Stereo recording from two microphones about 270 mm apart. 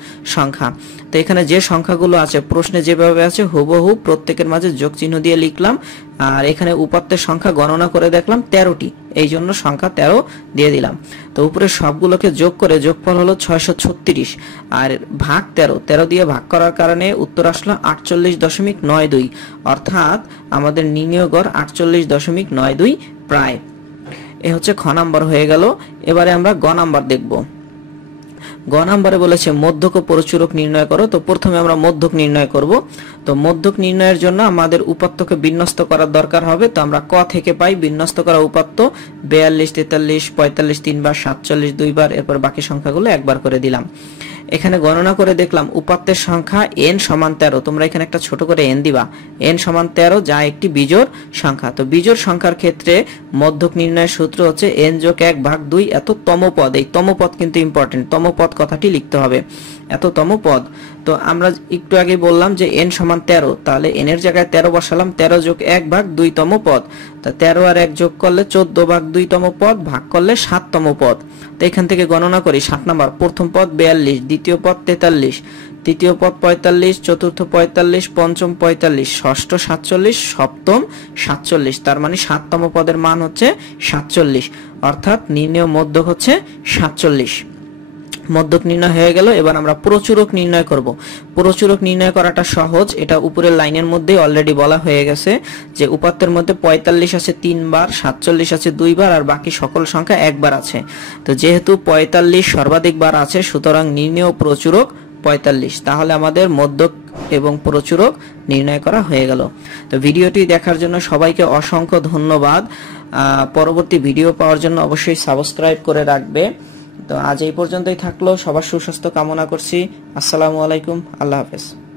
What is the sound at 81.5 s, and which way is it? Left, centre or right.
Speech, left.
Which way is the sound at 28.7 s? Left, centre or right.
Left.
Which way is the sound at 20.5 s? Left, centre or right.
Left.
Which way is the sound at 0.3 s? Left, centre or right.
Left.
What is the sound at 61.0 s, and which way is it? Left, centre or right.
Speech, left.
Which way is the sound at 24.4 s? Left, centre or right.
Left.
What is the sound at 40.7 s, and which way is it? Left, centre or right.
Speech, left.